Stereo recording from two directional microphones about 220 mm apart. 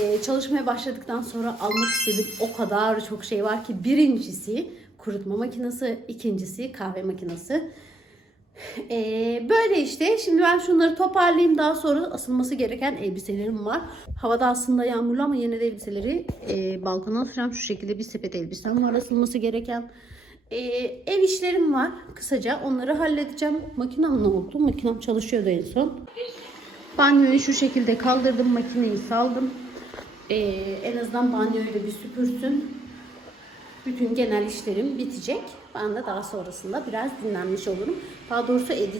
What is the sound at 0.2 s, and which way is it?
A woman's voice, centre (ahead or behind).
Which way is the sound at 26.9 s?
15° right (ahead or behind).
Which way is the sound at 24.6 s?
25° right (ahead or behind).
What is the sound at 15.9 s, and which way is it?
Speech, 20° right (ahead or behind).